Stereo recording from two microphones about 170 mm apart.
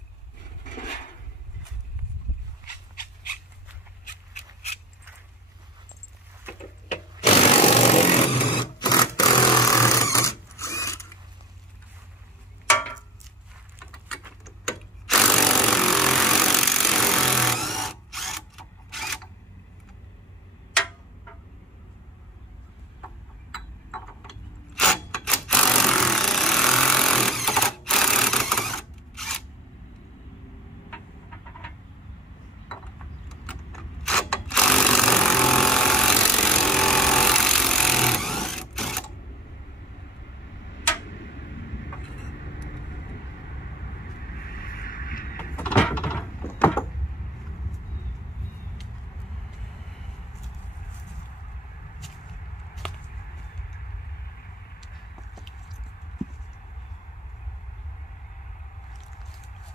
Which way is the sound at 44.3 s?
60° left (ahead or behind).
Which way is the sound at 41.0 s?
90° left.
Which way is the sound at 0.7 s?
50° left (ahead or behind).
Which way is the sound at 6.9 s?
40° left (ahead or behind).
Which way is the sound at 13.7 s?
5° left (ahead or behind).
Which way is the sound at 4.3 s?
40° left (ahead or behind).